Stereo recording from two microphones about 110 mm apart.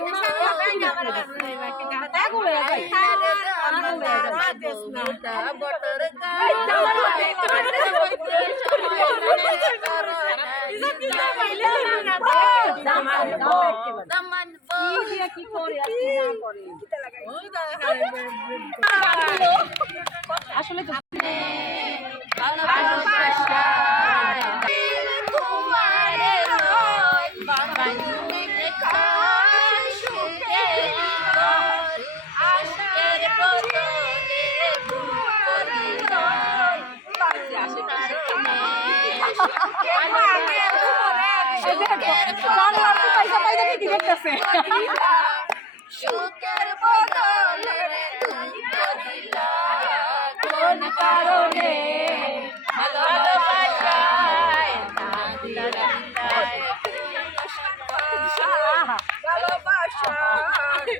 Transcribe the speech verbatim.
আসলে সুখের বদলে দুঃখ দিলা কোন কারণে ভালোবাসায় না দিলা ভালোবাসা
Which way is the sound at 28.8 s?
35° right (ahead or behind).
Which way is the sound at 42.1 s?
45° right (ahead or behind).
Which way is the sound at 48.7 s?
30° right (ahead or behind).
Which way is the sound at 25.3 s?
25° right (ahead or behind).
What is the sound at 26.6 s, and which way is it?
Music, 30° right (ahead or behind).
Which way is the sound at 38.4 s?
35° right (ahead or behind).